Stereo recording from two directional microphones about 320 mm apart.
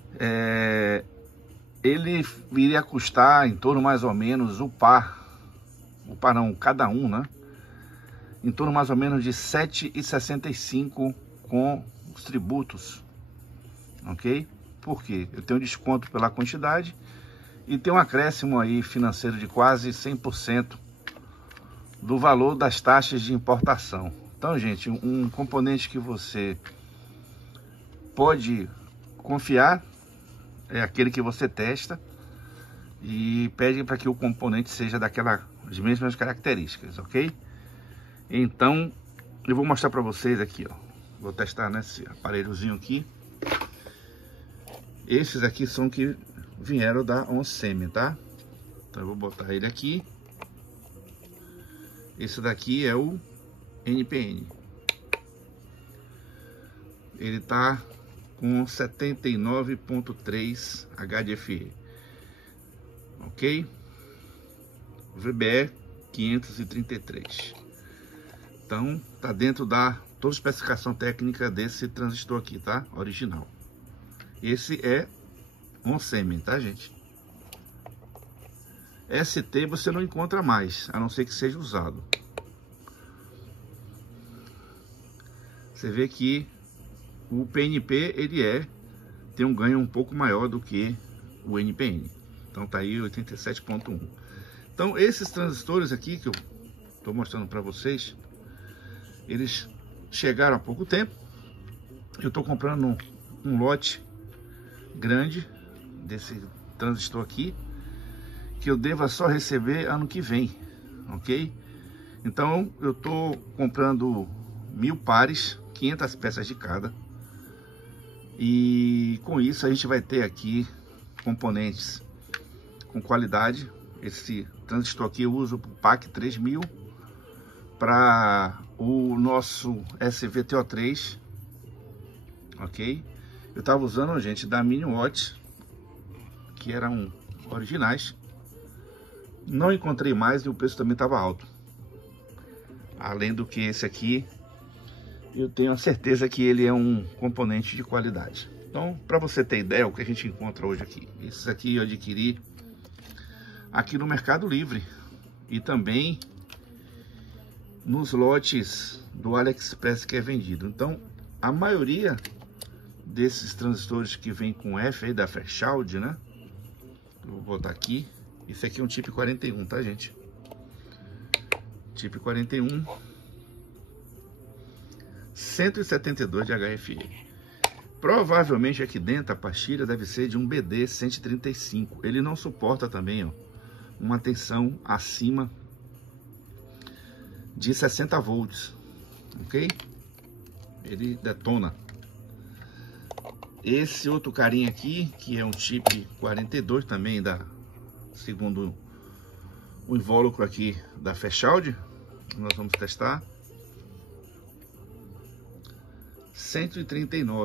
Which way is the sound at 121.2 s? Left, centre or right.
Centre.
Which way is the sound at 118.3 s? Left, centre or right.
Right.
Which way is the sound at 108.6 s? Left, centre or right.
Centre.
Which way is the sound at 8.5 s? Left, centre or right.
Centre.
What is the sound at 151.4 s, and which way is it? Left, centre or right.
Speech, right.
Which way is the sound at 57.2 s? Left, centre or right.
Right.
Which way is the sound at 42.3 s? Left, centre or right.
Right.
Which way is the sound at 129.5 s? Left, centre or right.
Right.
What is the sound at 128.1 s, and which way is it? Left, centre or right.
Speech, right.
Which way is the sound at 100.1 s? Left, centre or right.
Right.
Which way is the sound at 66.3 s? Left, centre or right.
Centre.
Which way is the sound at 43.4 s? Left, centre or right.
Right.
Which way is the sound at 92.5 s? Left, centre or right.
Centre.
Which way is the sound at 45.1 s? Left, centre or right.
Right.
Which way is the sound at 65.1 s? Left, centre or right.
Centre.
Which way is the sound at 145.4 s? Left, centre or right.
Centre.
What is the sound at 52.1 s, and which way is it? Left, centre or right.
Speech, right.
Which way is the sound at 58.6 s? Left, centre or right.
Centre.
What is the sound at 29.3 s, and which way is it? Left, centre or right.
A man's voice, centre.